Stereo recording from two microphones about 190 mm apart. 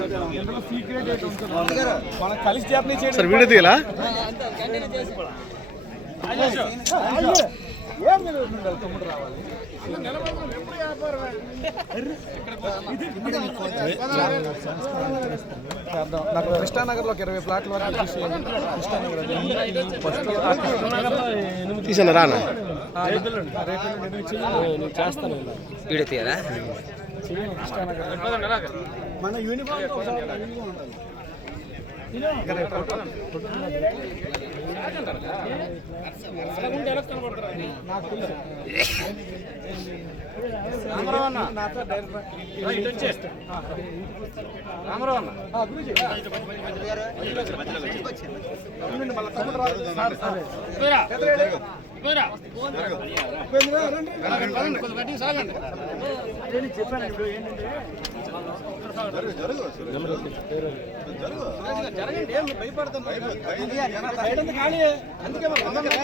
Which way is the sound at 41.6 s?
10° left (ahead or behind).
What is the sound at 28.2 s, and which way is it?
Speech, 5° left (ahead or behind).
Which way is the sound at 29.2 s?
25° right (ahead or behind).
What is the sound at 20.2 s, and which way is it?
Speech, 15° left (ahead or behind).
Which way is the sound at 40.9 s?
10° right (ahead or behind).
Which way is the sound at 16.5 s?
15° left (ahead or behind).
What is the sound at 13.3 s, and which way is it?
Speech, 40° right (ahead or behind).